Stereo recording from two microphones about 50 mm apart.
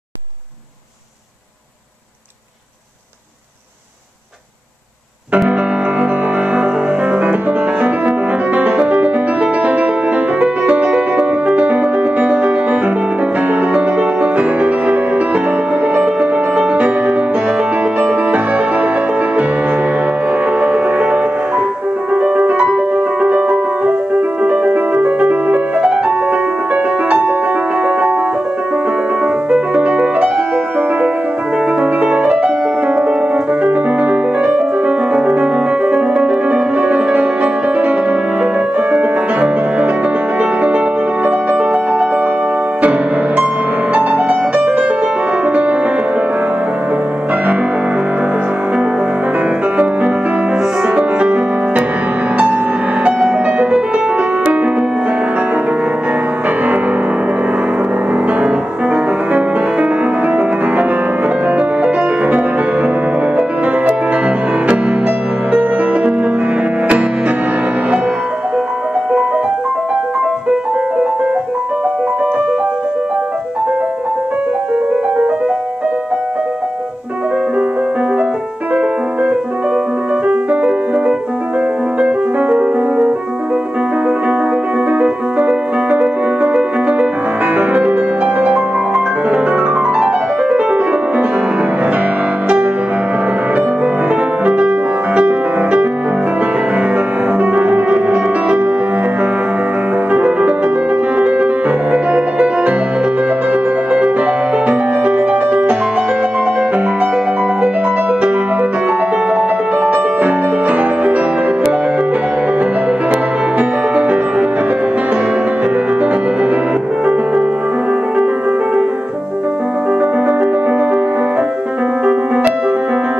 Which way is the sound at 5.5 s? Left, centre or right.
Right.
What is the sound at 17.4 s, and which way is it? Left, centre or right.
Music, centre.